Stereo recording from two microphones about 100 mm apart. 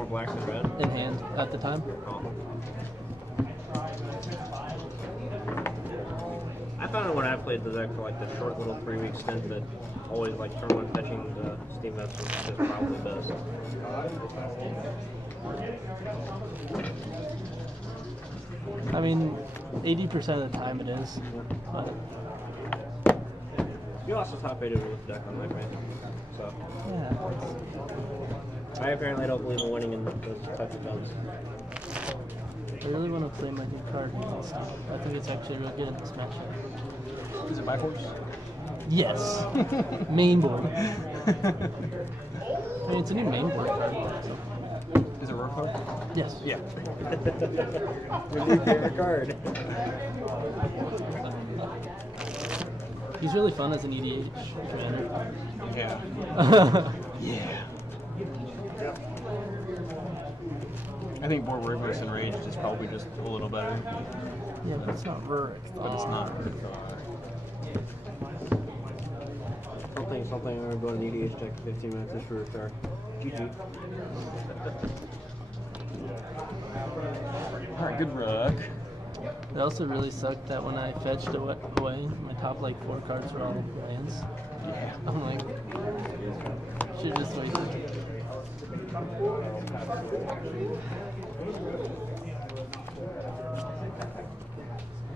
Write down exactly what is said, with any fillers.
Black and red? In hand at the time. Oh. I found it when I played the deck for like the short little three week stint that always like turn one fetching the Steam Vets is probably best. I mean, eighty percent of the time it is. But you also top eight with the deck on my way. So. Yeah. I apparently don't believe in winning in those types of jumps. I really want to play my new card. I think it's actually real good in this matchup. Is it my horse? Yes. Main board. I mean, it's a new main board card. So. Is it a road card? Yes. Yeah. Your new favorite card. He's really fun as an E D H commander. Yeah. Yeah. I think Board Reverse Enraged is probably just a little better. Yeah, but it's not Rurik. But it's not. Something, something, I'm going to E D H deck for fifteen minutes this Rurik card. G G. Alright, good Rurik. It also really sucked that when I fetched away, my top like four cards were all lands. Yeah. I'm like, should just wait.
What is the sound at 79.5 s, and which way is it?
A man's voice, 45° right (ahead or behind).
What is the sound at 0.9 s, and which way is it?
Speech, 40° right (ahead or behind).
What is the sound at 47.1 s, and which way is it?
Speech, 25° left (ahead or behind).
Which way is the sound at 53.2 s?
40° right (ahead or behind).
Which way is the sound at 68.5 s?
15° right (ahead or behind).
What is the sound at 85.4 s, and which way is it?
Speech, 15° left (ahead or behind).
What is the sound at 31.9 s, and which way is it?
Shuffling cards, 10° right (ahead or behind).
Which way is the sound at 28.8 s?
20° left (ahead or behind).